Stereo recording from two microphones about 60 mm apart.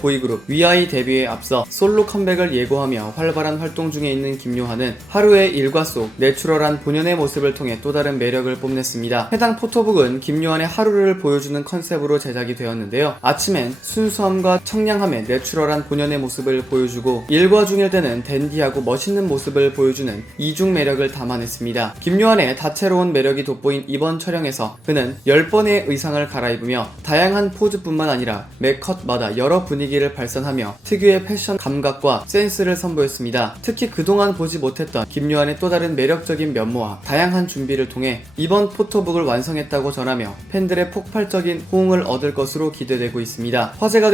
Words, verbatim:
보이그룹 위아이 데뷔에 앞서 솔로 컴백을 예고하며 활발한 활동 중에 있는 김요한은 하루의 일과 속 내추럴한 본연의 모습을 통해 또 다른 매력을 뽐냈습니다. 해당 포토북은 김요한의 하루를 보여주는 컨셉으로 제작이 되었는데요. 아침엔 순수함과 청량함의 내추럴한 본연의 모습을 보여주고 일과 중일 때는 댄디하고 멋있는 모습을 보여주는 이중 매력을 담아냈습니다. 김요한의 다채로운 매력이 돋보인 이번 촬영에서 그는 열 번의 의상을 갈아입으며 다양한 포즈뿐만 아니라 매 컷마다 여러 분위기를 발산하며 특유의 패션 감각과 센스를 선보였습니다. 특히 그동안 보지 못했던 김요한의 또 다른 매력적인 면모와 다양한 준비를 통해 이번 포토북을 완성했다고 전하며 팬들의 폭발적인 호응을 얻을 것으로 기대되고 있습니다. 화제가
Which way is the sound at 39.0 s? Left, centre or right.
Right.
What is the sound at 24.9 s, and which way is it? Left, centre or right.
Speech, right.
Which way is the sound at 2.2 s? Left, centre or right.
Right.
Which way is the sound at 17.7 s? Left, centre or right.
Right.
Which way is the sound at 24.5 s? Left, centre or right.
Right.